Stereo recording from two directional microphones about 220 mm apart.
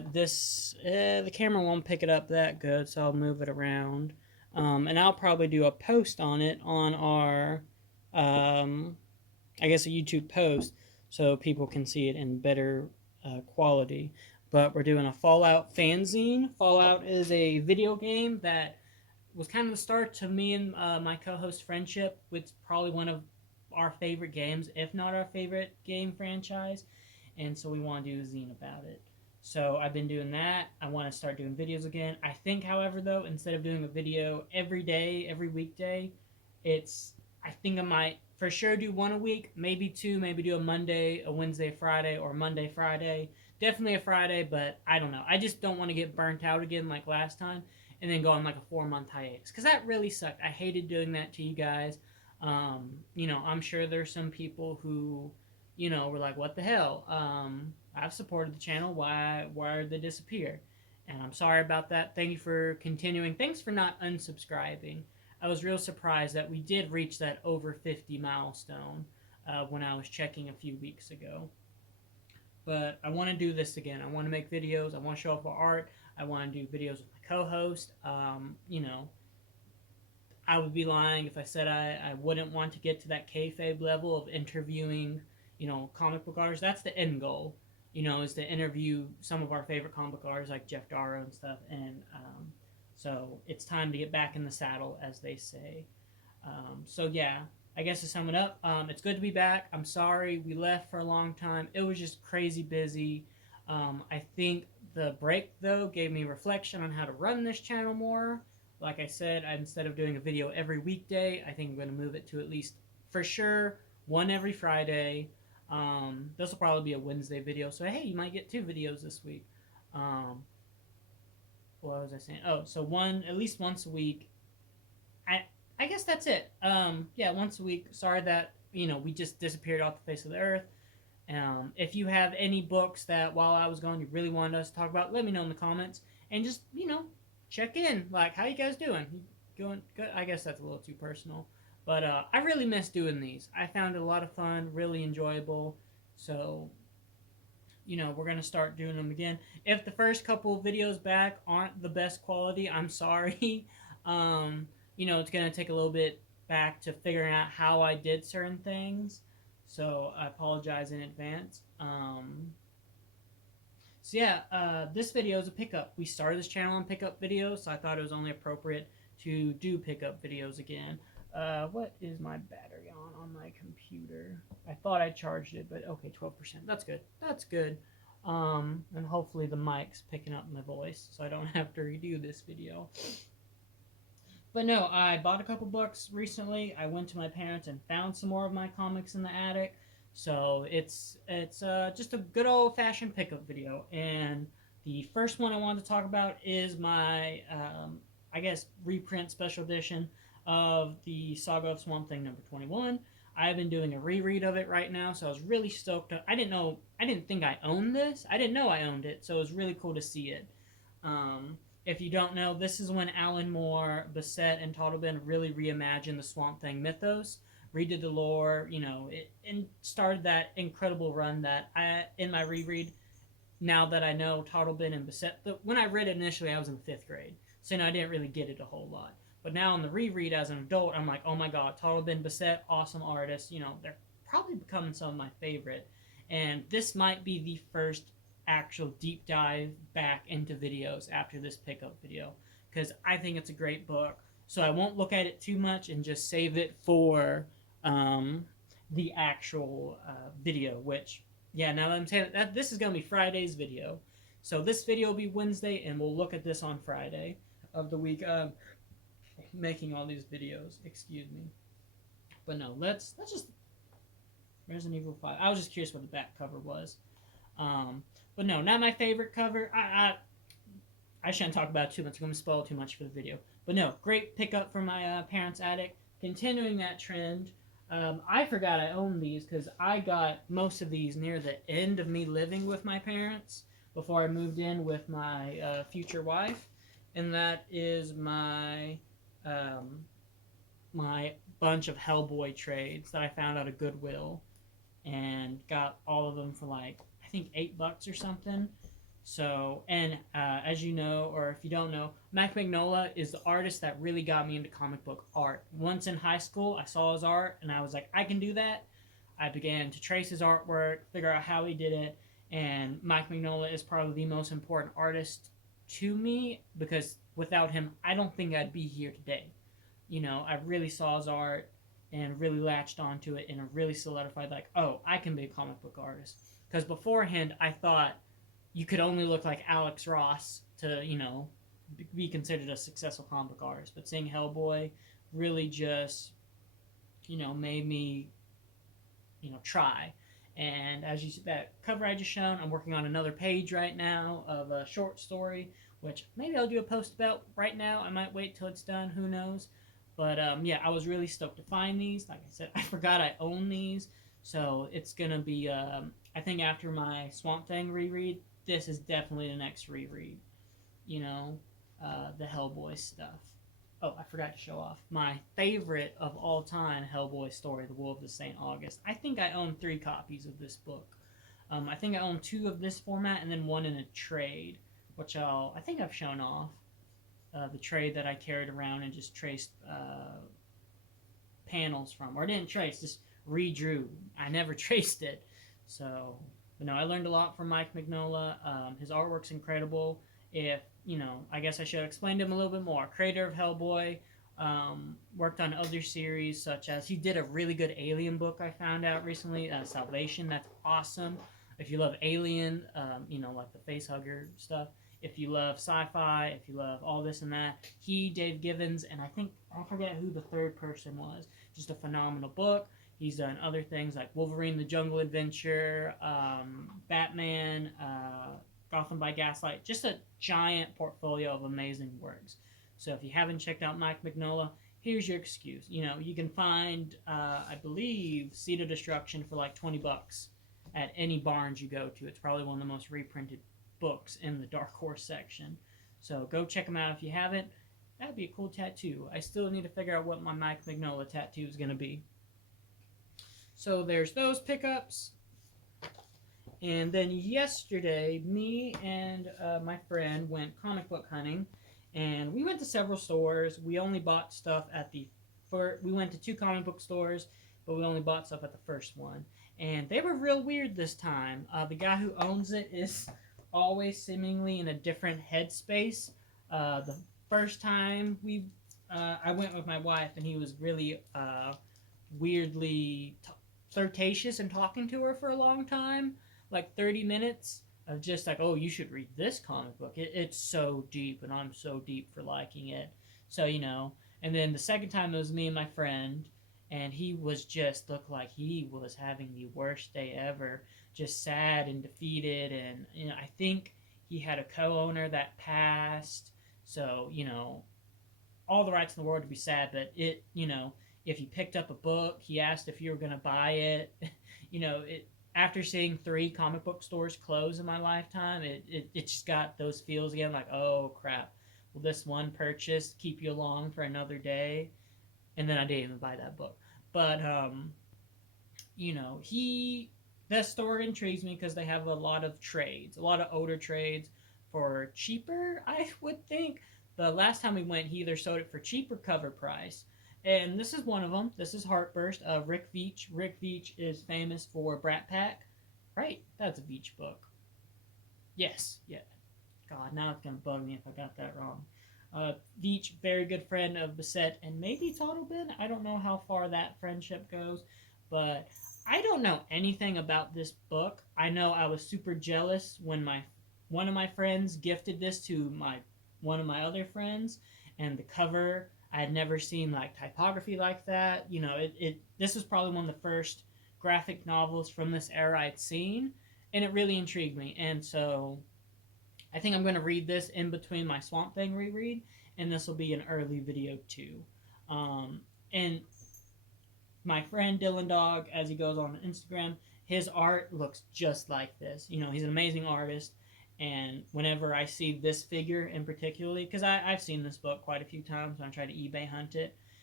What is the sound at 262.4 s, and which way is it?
Speech, 40° left (ahead or behind).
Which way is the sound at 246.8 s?
50° left (ahead or behind).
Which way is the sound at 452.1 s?
40° left (ahead or behind).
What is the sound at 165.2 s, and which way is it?
Speech, 35° left (ahead or behind).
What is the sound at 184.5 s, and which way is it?
Speech, 35° left (ahead or behind).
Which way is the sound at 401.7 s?
45° left (ahead or behind).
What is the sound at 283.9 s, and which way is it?
Speech, 30° left (ahead or behind).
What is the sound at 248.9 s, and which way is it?
Speech, 15° left (ahead or behind).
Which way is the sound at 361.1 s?
35° left (ahead or behind).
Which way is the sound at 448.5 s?
40° left (ahead or behind).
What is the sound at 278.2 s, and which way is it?
Speech, 20° left (ahead or behind).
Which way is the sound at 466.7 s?
25° left (ahead or behind).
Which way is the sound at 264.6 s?
35° left (ahead or behind).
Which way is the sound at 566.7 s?
40° left (ahead or behind).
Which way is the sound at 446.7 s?
45° left (ahead or behind).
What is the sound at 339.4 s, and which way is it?
Speech, 35° left (ahead or behind).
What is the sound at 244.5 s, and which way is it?
Speech, 35° left (ahead or behind).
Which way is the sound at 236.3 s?
40° left (ahead or behind).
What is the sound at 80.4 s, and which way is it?
Speech, 40° left (ahead or behind).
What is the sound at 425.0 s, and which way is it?
Speech, 40° left (ahead or behind).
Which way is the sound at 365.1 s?
40° left (ahead or behind).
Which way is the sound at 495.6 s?
40° left (ahead or behind).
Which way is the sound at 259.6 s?
40° left (ahead or behind).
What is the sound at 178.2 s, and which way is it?
Speech, 25° left (ahead or behind).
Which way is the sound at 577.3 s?
35° left (ahead or behind).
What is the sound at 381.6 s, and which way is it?
Speech, 35° left (ahead or behind).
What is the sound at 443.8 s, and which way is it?
Speech, 40° left (ahead or behind).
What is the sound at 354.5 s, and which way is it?
Speech, 35° left (ahead or behind).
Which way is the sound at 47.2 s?
40° left (ahead or behind).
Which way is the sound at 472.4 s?
40° left (ahead or behind).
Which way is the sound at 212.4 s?
40° left (ahead or behind).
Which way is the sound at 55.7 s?
40° left (ahead or behind).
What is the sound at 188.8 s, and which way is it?
Speech, 35° left (ahead or behind).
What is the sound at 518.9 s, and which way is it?
Speech, 40° left (ahead or behind).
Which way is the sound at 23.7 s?
40° left (ahead or behind).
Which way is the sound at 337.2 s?
35° left (ahead or behind).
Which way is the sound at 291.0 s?
40° left (ahead or behind).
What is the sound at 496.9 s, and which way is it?
Speech, 40° left (ahead or behind).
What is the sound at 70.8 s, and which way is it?
Speech, 40° left (ahead or behind).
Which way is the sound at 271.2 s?
35° left (ahead or behind).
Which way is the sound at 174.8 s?
10° left (ahead or behind).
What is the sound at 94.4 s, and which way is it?
Speech, 40° left (ahead or behind).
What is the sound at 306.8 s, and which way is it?
Speech, 40° left (ahead or behind).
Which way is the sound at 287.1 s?
45° left (ahead or behind).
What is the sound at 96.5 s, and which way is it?
Speech, 40° left (ahead or behind).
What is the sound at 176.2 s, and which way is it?
Speech, 40° left (ahead or behind).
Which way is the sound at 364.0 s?
20° left (ahead or behind).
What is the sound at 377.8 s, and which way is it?
Speech, 35° left (ahead or behind).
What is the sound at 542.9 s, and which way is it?
Speech, 35° left (ahead or behind).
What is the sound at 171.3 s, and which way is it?
Speech, 5° left (ahead or behind).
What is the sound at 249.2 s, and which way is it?
Speech, 35° left (ahead or behind).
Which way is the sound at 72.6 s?
35° left (ahead or behind).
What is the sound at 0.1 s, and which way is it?
Speech, 40° left (ahead or behind).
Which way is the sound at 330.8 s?
40° left (ahead or behind).